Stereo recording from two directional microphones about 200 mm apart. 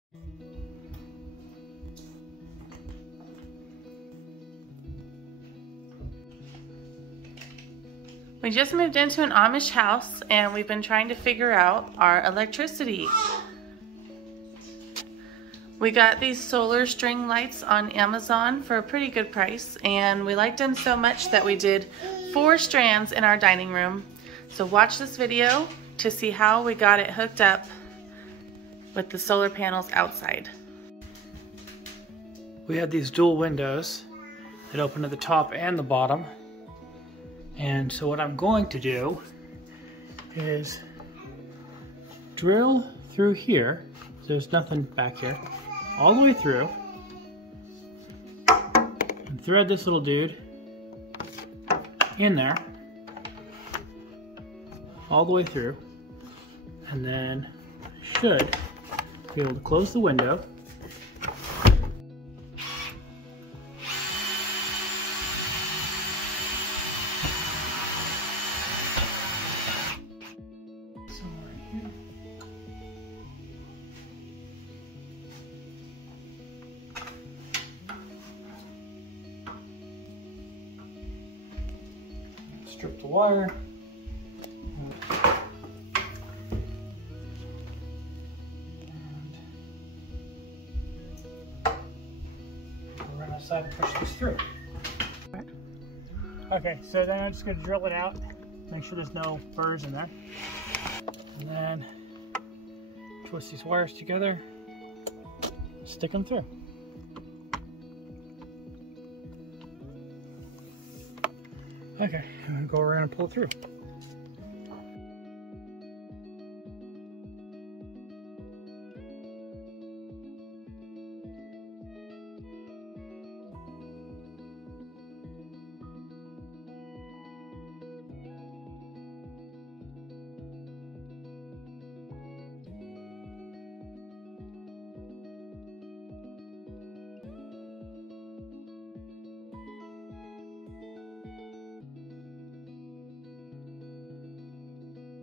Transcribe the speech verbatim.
We just moved into an Amish house and we've been trying to figure out our electricity. We got these solar string lights on Amazon for a pretty good price, and we liked them so much that we did four strands in our dining room. So watch this video to see how we got it hooked up with the solar panels outside. We had these dual windows that open at the top and the bottom. And so what I'm going to do is drill through here. There's nothing back here. All the way through. And thread this little dude in there. All the way through. And then I should be able to close the window. Strip the wire. And we're gonna decide to push this through. Okay, so then I'm just gonna drill it out, make sure there's no burrs in there. And then twist these wires together, stick them through. Okay, I'm gonna go around and pull it through.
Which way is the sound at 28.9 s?
10° left (ahead or behind).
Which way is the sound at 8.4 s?
5° left (ahead or behind).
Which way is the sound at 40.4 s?
15° right (ahead or behind).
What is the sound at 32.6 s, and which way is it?
Speech, centre (ahead or behind).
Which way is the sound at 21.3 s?
5° right (ahead or behind).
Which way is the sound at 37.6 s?
5° left (ahead or behind).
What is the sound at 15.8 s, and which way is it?
A woman's voice, 5° left (ahead or behind).